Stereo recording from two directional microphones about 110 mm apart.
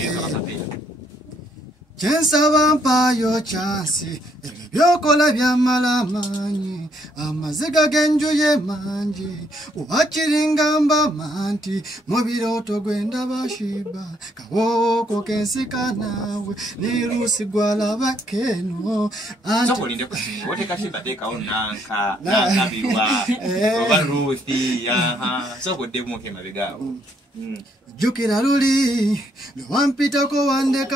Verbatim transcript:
salah satunya. Jensa payo chasi, ebyoko la byamala manyi, amaziga genjuye manji, uwachiringamba manti, mobiroto gwenda bashiba, kawoko kensika nawe, nirusi gwala bakeno. Soko linde kusi, wote kashiba deka onanka, nabiwa, obaruthi, aha, soko demo kema bigawo. Jukira luli, no wampita ko wandeka.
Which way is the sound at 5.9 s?
40° left (ahead or behind).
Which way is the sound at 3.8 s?
40° left (ahead or behind).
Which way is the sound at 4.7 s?
Centre (ahead or behind).